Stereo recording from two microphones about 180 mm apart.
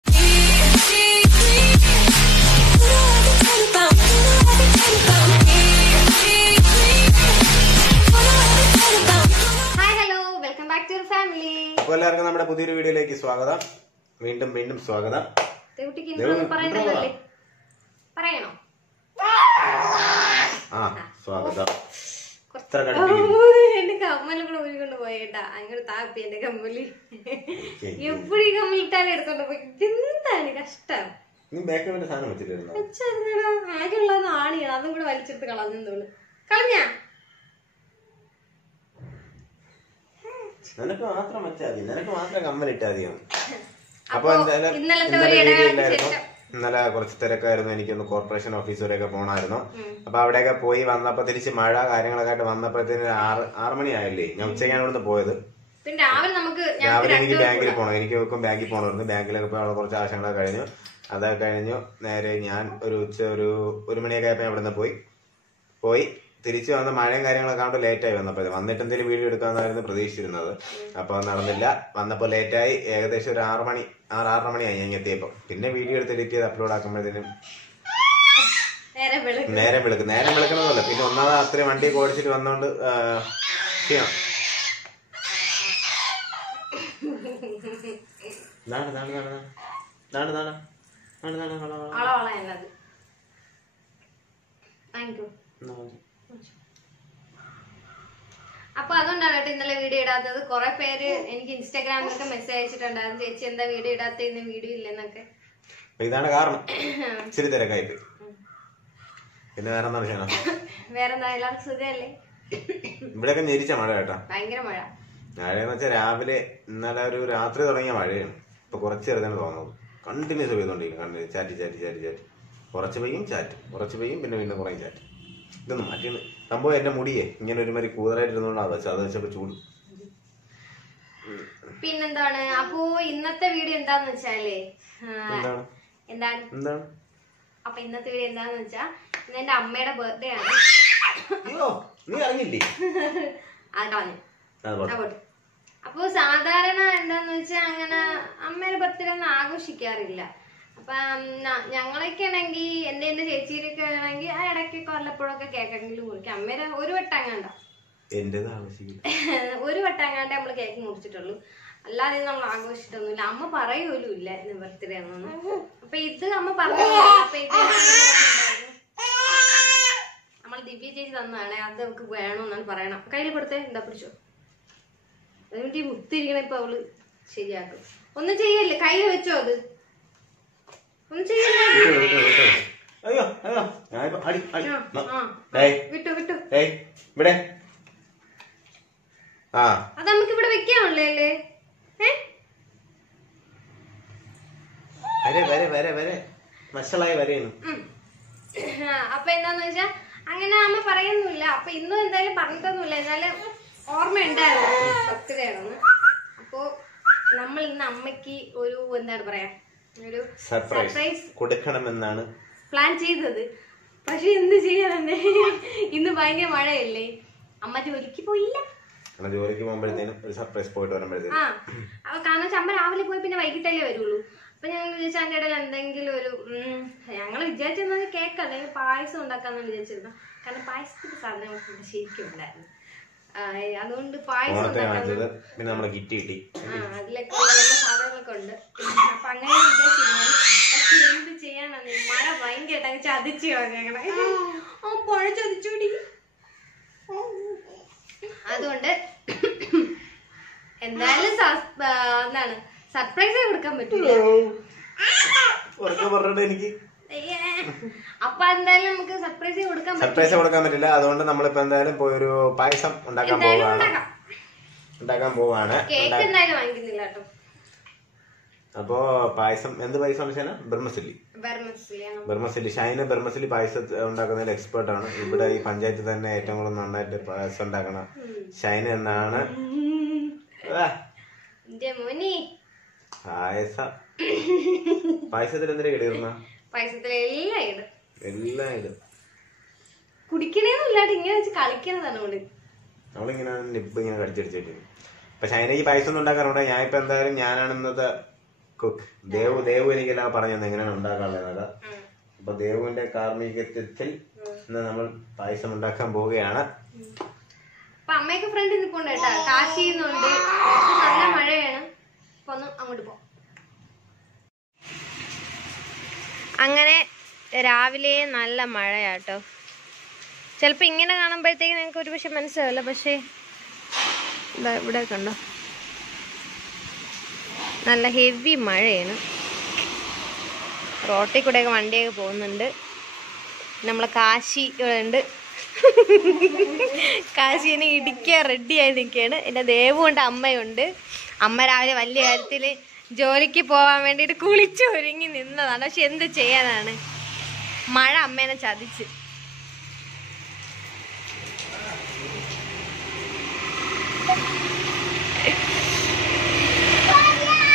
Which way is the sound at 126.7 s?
20° left (ahead or behind).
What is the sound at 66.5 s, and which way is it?
A man's voice, 20° left (ahead or behind).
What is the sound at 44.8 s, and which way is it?
A woman's voice, centre (ahead or behind).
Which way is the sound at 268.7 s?
20° left (ahead or behind).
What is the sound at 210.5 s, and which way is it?
Speech, 25° left (ahead or behind).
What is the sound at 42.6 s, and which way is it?
Speech, 20° left (ahead or behind).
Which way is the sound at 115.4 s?
20° left (ahead or behind).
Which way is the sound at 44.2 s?
20° left (ahead or behind).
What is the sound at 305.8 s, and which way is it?
A man's voice, 20° left (ahead or behind).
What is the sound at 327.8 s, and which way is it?
A woman's voice, 15° left (ahead or behind).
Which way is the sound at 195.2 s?
20° left (ahead or behind).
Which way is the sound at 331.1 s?
Centre (ahead or behind).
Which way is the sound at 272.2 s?
20° left (ahead or behind).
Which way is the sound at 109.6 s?
15° left (ahead or behind).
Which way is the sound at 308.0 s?
5° right (ahead or behind).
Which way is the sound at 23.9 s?
Centre (ahead or behind).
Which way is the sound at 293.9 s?
20° left (ahead or behind).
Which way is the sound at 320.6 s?
10° left (ahead or behind).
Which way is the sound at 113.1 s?
20° left (ahead or behind).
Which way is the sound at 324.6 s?
15° left (ahead or behind).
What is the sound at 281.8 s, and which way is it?
A woman's voice, 5° right (ahead or behind).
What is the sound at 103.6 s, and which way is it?
Speech, 5° right (ahead or behind).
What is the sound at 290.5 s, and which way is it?
A woman's voice, 5° right (ahead or behind).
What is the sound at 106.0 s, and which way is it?
A man's voice, 20° left (ahead or behind).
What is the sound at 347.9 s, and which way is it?
A woman's voice, centre (ahead or behind).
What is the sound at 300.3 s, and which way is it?
A man's voice, 20° left (ahead or behind).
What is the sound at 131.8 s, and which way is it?
A woman's voice, 5° right (ahead or behind).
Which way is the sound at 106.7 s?
5° right (ahead or behind).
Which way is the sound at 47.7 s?
20° left (ahead or behind).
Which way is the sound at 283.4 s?
20° left (ahead or behind).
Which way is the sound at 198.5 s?
Centre (ahead or behind).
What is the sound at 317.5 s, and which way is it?
A woman's voice, 5° left (ahead or behind).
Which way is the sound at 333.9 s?
Centre (ahead or behind).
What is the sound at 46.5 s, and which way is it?
Speech, 20° left (ahead or behind).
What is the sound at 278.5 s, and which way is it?
A man's voice, 20° left (ahead or behind).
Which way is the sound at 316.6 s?
15° left (ahead or behind).